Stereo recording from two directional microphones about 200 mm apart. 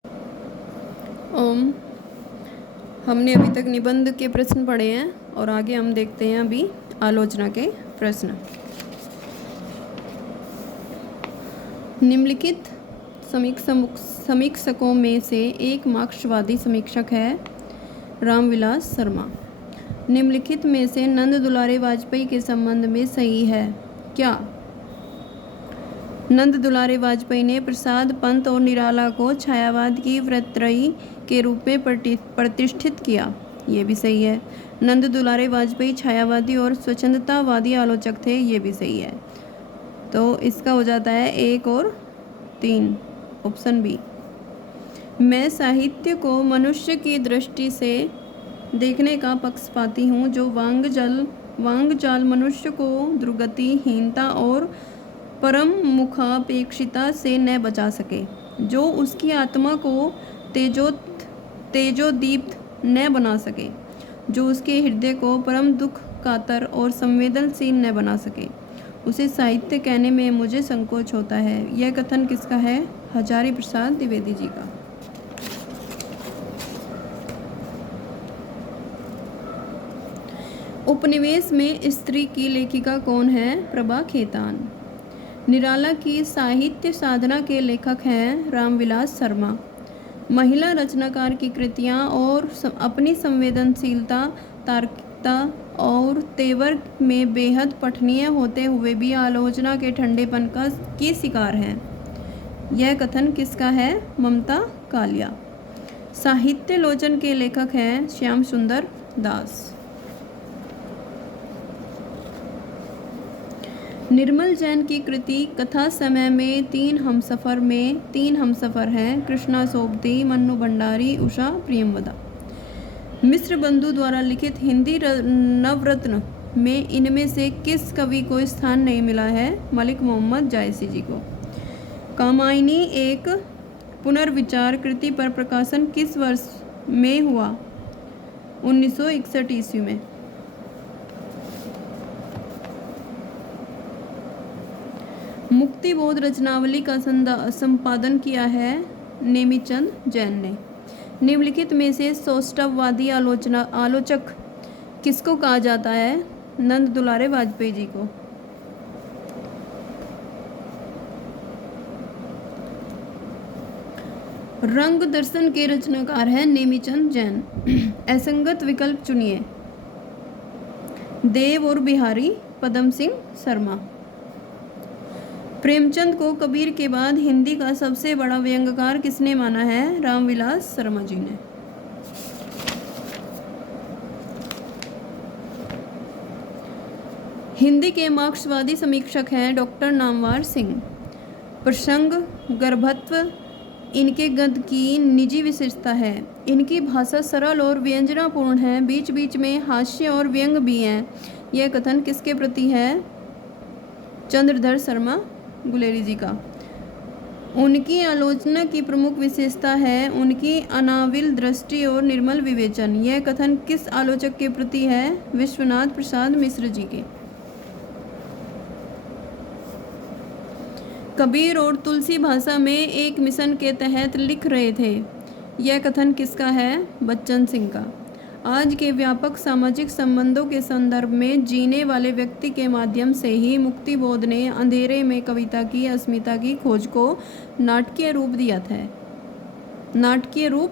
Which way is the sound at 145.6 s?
50° left (ahead or behind).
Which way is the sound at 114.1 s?
45° left (ahead or behind).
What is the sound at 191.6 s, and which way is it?
A woman's voice, 50° left (ahead or behind).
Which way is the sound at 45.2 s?
50° left (ahead or behind).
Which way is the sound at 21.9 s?
50° left (ahead or behind).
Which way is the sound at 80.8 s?
50° left (ahead or behind).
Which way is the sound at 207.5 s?
50° left (ahead or behind).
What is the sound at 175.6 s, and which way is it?
A woman's voice, 55° left (ahead or behind).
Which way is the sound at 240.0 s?
50° left (ahead or behind).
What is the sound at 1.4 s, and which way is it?
A woman's voice, 55° left (ahead or behind).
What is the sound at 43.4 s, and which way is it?
A woman's voice, 50° left (ahead or behind).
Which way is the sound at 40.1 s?
50° left (ahead or behind).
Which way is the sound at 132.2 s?
50° left (ahead or behind).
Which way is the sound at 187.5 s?
50° left (ahead or behind).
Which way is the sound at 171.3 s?
50° left (ahead or behind).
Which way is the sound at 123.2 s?
50° left (ahead or behind).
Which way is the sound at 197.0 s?
50° left (ahead or behind).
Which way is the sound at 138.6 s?
50° left (ahead or behind).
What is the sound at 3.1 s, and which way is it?
Speech, 60° left (ahead or behind).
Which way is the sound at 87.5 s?
50° left (ahead or behind).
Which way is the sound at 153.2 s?
50° left (ahead or behind).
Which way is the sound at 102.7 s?
50° left (ahead or behind).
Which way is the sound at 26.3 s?
55° left (ahead or behind).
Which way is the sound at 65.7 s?
50° left (ahead or behind).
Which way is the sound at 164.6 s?
50° left (ahead or behind).